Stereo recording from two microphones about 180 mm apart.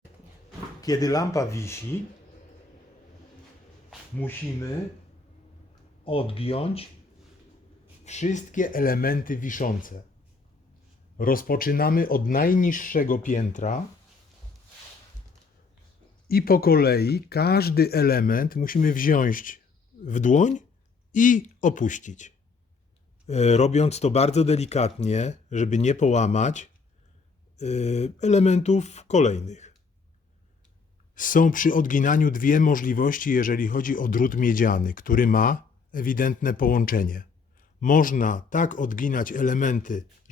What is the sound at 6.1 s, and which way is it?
Speech, 30° left (ahead or behind).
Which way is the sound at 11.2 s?
50° left (ahead or behind).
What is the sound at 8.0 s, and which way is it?
Speech, 40° left (ahead or behind).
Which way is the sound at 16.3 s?
55° left (ahead or behind).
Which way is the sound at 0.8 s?
20° left (ahead or behind).